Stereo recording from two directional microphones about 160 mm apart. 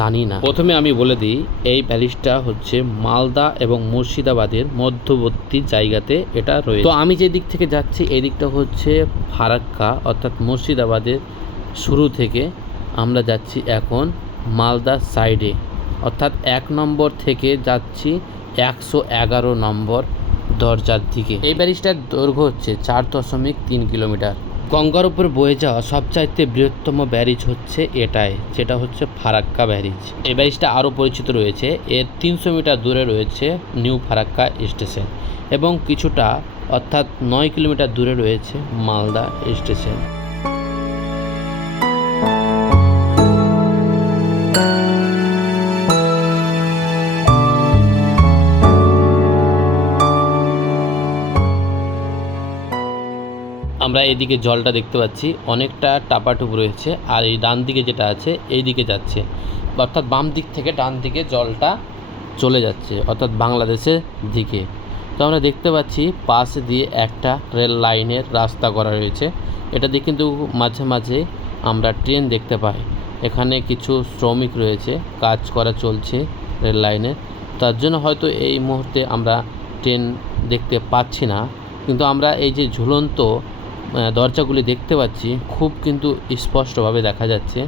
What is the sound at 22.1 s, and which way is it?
Speech, 25° left (ahead or behind).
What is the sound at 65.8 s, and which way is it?
Speech, 30° left (ahead or behind).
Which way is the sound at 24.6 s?
45° left (ahead or behind).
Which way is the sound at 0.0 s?
30° left (ahead or behind).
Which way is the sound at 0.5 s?
40° left (ahead or behind).